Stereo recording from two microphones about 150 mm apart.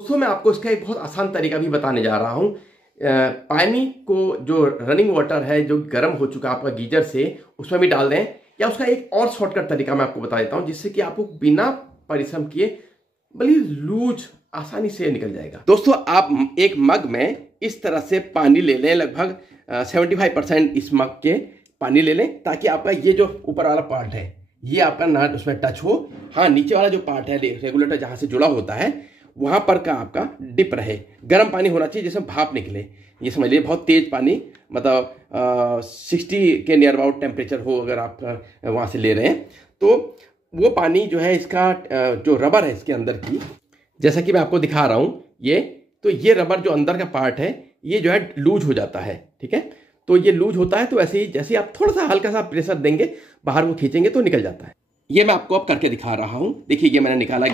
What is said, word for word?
दोस्तों मैं आपको इसका एक बहुत आसान तरीका भी बताने जा रहा हूं। पानी को जो रनिंग वाटर है जो गर्म हो चुका है आपका गीजर से, उसमें भी डाल दें, या उसका एक और शॉर्टकट तरीका मैं आपको बता देता हूं जिससे कि आपको बिना परिश्रम किए बल्कि लूज आसानी से निकल जाएगा। दोस्तों आप एक मग में इस तरह से पानी ले लें, लगभग पचहत्तर परसेंट इस मग के पानी ले लें, ताकि आपका ये जो ऊपर वाला पार्ट है ये आपका ना उसमें टच हो। हाँ, नीचे वाला जो पार्ट है रेगुलेटर जहां से जुड़ा होता है वहां पर का आपका डिप रहे। गर्म पानी होना चाहिए जिसमें भाप निकले। ये समझ लीजिए बहुत तेज पानी, मतलब साठ के नियर अबाउट टेम्परेचर हो अगर आप वहां से ले रहे हैं, तो वो पानी जो है इसका आ, जो रबर है इसके अंदर की, जैसा कि मैं आपको दिखा रहा हूं ये, तो ये रबर जो अंदर का पार्ट है ये जो है लूज हो जाता है। ठीक है, तो ये लूज होता है, तो ऐसे ही जैसे आप थोड़ा सा हल्का सा प्रेशर देंगे बाहर वो खींचेंगे तो निकल जाता है। ये मैं आपको अब करके दिखा रहा हूं। देखिए ये मैंने निकाला।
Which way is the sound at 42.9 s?
25° right (ahead or behind).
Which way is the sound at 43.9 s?
Centre (ahead or behind).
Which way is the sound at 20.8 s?
15° right (ahead or behind).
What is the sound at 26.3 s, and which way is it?
Speech, 40° right (ahead or behind).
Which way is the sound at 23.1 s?
30° right (ahead or behind).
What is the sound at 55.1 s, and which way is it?
Speech, 45° right (ahead or behind).